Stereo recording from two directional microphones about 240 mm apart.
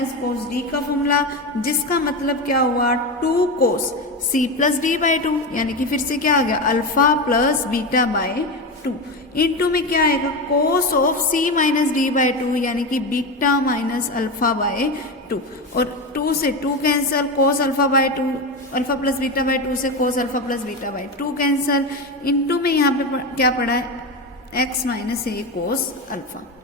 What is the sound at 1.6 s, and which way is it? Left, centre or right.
A woman's voice, left.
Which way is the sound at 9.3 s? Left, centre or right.
Left.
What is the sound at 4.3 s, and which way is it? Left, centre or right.
A woman's voice, left.